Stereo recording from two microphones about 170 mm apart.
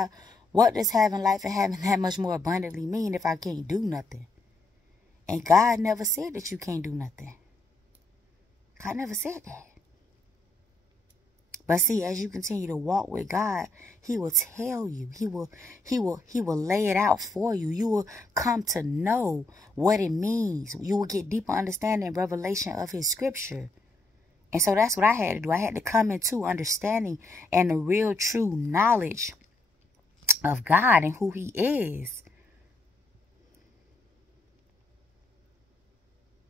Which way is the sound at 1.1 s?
20° right (ahead or behind).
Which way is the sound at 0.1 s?
20° right (ahead or behind).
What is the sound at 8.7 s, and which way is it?
A woman's voice, 15° right (ahead or behind).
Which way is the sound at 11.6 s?
15° right (ahead or behind).